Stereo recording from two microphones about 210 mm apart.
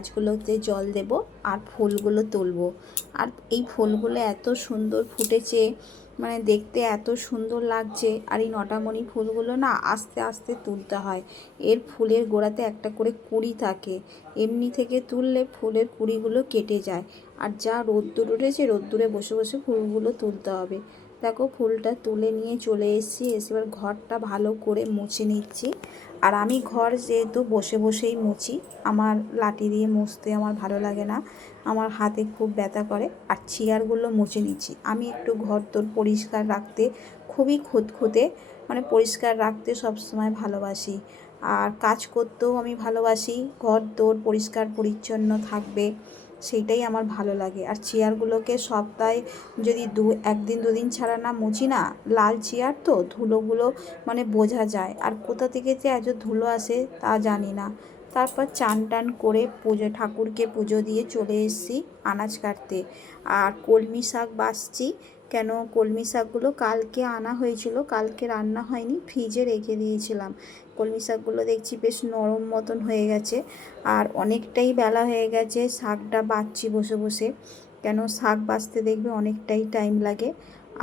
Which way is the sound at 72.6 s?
5° right (ahead or behind).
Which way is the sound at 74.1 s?
15° left (ahead or behind).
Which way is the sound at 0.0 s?
10° left (ahead or behind).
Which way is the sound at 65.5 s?
5° left (ahead or behind).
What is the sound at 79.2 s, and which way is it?
A woman's voice, 15° left (ahead or behind).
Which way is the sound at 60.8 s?
15° left (ahead or behind).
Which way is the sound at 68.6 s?
15° left (ahead or behind).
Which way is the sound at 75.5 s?
10° left (ahead or behind).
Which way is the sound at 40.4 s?
15° left (ahead or behind).